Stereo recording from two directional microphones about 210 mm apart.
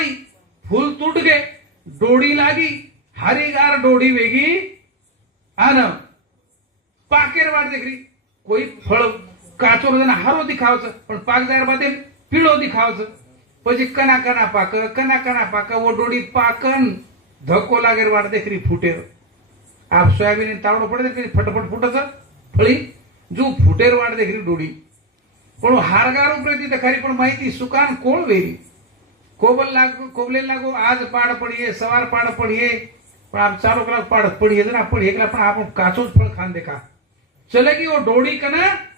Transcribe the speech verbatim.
फूल तुट गए, डोडी लागी, हरीगार डोडी वेगी आना पाकेर वाट देखरी कोई फळ काचो जना हारो दिखावच पण पाक जायर बादे पीळो दिखावच પછી કના કના પાક કના કના પાક वो डोडी पाकन धक्को लागेर वाट देखरी फुटेर आप सोयाबीन तावडो पडे ते फटफट फुटच फळी जो फुटेर वाट देखरी डोडी पण हारगार उपरेती तखारी पण माहिती सुकान कोण वेरी कोबल लागो कोबले लागो आज पाड पड़िए सवार पाड पड़िए पण आप चारो कलाक पाड पड़िए जना पड़िए एकला पण आप काचो फळ खान देखा चलेगी वो डोडी कना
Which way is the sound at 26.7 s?
50° right (ahead or behind).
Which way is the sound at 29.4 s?
55° right (ahead or behind).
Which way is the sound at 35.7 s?
50° right (ahead or behind).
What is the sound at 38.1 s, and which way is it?
Speech, 55° right (ahead or behind).